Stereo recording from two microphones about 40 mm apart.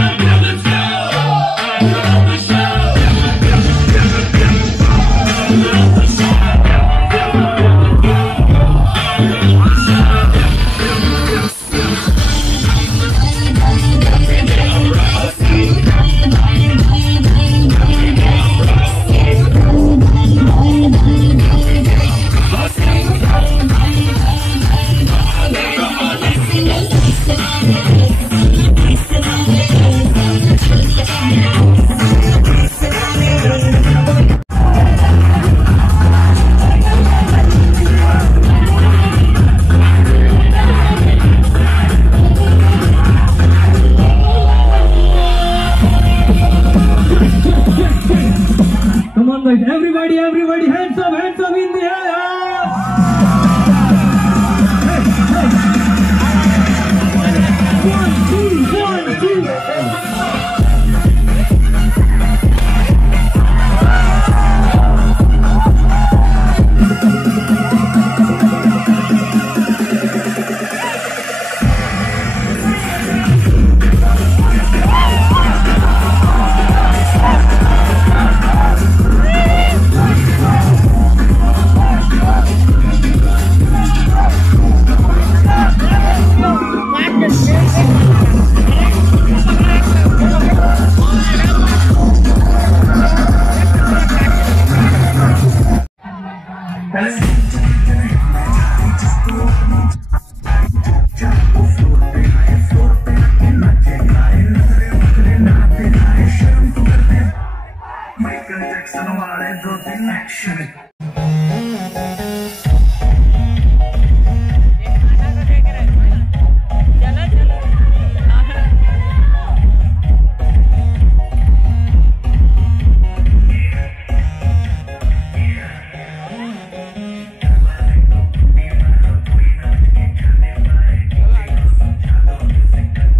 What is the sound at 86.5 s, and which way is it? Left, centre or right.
Music, right.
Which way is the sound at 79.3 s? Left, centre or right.
Centre.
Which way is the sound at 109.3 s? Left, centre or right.
Left.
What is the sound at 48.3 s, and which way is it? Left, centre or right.
Music, right.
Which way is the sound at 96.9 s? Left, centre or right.
Centre.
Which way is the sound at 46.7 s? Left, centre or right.
Centre.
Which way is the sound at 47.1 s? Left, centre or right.
Right.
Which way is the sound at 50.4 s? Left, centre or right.
Centre.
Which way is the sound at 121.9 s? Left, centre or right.
Centre.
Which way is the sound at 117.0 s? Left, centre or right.
Centre.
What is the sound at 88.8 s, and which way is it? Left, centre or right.
Music, centre.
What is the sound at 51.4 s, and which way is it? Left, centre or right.
Speech, left.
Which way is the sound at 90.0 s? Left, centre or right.
Centre.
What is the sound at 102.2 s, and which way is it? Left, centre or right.
Music, right.